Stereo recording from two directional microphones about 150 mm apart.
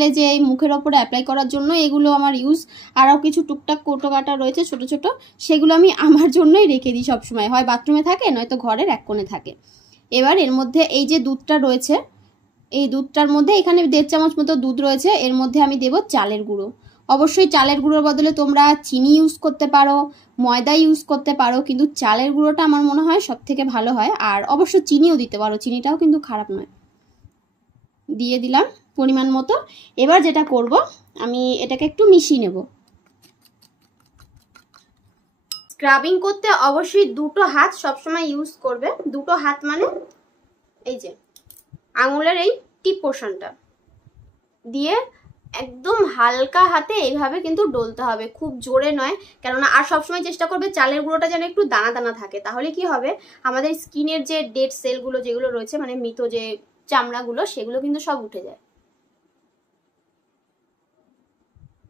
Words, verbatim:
যে এই মুখের ওপরে অ্যাপ্লাই করার জন্য এগুলো আমার ইউজ, আরও কিছু টুকটাক কোটো কাটা রয়েছে ছোট ছোট, সেগুলো আমি আমার জন্যই রেখে দিই সবসময়, হয় বাথরুমে থাকে নয়তো ঘরের এক কোণে থাকে। এবার এর মধ্যে এই যে দুধটা রয়েছে, এই দুধটার মধ্যে এখানে দেড় চামচ মতো দুধ রয়েছে, এর মধ্যে আমি দেব চালের গুঁড়ো। অবশ্যই চালের গুঁড়োর বদলে তোমরা চিনি ইউজ করতে পারো, ময়দা ইউজ করতে পারো, কিন্তু চালের গুঁড়োটা আমার মনে হয় সব থেকে ভালো হয়। আর অবশ্য চিনিও দিতে পারো, চিনিটাও কিন্তু খারাপ নয়। দিয়ে দিলাম পরিমাণ মতো। এবার যেটা করব, আমি এটাকে একটু মিশিয়ে নেব। স্ক্রাবিং করতে অবশ্যই দুটো হাত সবসময় ইউজ করবে। দুটো হাত মানে এই যে আঙুলের এই টিপ পোর্শনটা দিয়ে একদম হালকা হাতে এইভাবে কিন্তু ডলতে হবে, খুব জোরে নয়। কেননা আর সবসময় চেষ্টা করবে চালের গুঁড়োটা যেন একটু দানা দানা থাকে, তাহলে কি হবে আমাদের স্কিনের যে ডেড সেলগুলো যেগুলো রয়েছে, মানে মৃত যে চামড়াগুলো, সেগুলো কিন্তু সব উঠে যায়।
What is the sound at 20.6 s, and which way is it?
Speech, 25° right (ahead or behind).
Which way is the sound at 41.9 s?
5° left (ahead or behind).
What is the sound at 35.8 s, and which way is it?
A woman's voice, centre (ahead or behind).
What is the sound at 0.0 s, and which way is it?
Speech, 30° right (ahead or behind).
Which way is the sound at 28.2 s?
30° right (ahead or behind).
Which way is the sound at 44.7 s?
5° left (ahead or behind).